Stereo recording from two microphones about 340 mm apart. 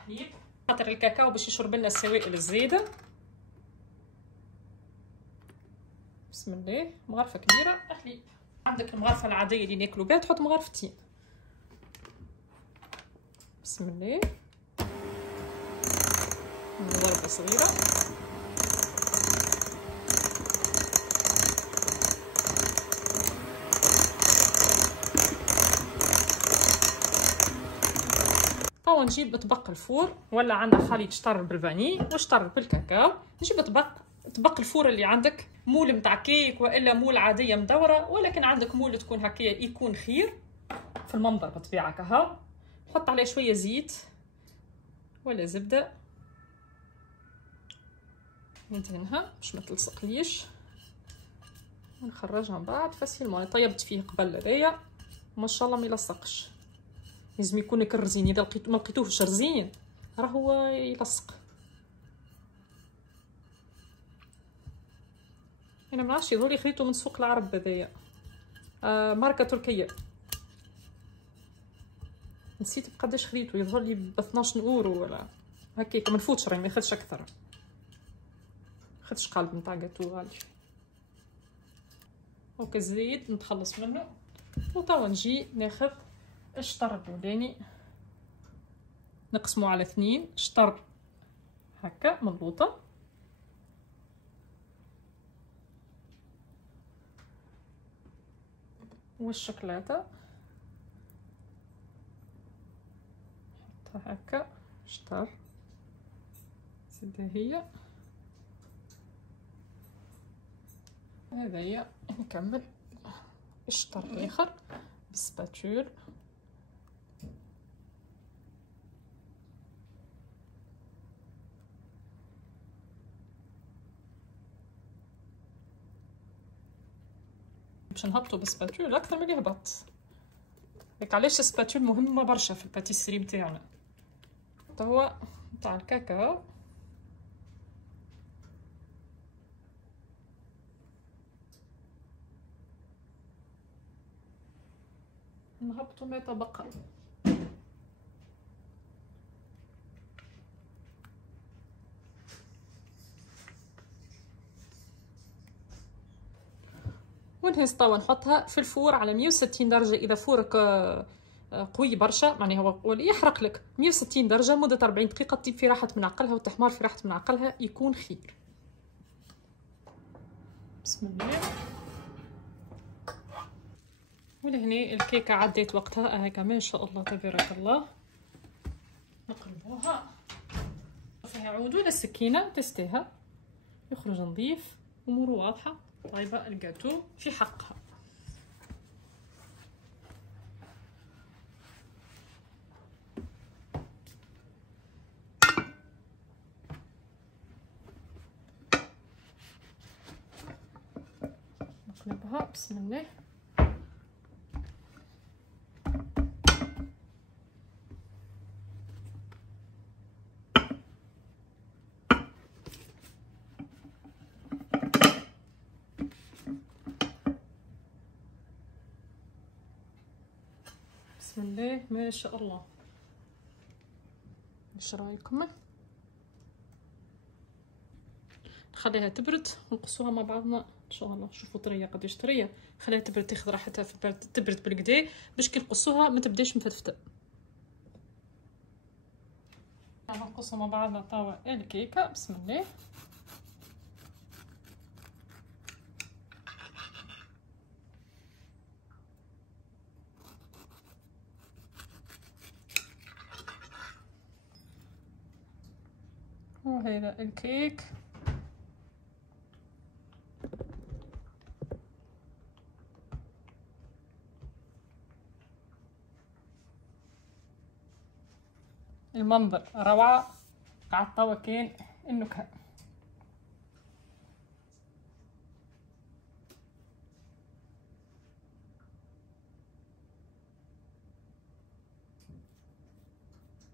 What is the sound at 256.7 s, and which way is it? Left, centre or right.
A woman's voice, centre.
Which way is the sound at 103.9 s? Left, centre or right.
Centre.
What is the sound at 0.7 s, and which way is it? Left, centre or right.
Speech, centre.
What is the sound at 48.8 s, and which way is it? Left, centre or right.
Speech, centre.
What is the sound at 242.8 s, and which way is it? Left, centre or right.
Sawing, centre.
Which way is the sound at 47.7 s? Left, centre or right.
Centre.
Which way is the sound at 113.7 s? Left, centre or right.
Centre.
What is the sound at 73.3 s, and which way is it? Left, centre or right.
Speech, centre.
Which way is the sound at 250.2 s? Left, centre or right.
Centre.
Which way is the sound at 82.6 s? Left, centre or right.
Centre.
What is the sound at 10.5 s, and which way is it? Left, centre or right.
A woman's voice, centre.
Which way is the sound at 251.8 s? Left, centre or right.
Centre.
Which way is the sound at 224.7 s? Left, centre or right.
Centre.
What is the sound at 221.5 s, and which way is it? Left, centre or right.
Speech, centre.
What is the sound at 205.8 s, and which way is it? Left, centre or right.
Music, centre.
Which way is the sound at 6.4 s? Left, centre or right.
Centre.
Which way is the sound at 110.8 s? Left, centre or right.
Centre.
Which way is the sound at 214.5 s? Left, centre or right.
Centre.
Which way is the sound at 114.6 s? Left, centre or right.
Centre.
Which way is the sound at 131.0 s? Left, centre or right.
Centre.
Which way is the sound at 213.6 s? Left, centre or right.
Centre.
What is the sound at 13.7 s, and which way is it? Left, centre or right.
Speech, centre.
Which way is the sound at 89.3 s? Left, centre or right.
Centre.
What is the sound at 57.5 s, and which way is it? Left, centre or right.
Speech, centre.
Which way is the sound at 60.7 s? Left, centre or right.
Centre.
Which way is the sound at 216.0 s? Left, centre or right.
Centre.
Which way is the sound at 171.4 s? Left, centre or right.
Centre.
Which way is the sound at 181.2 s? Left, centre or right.
Left.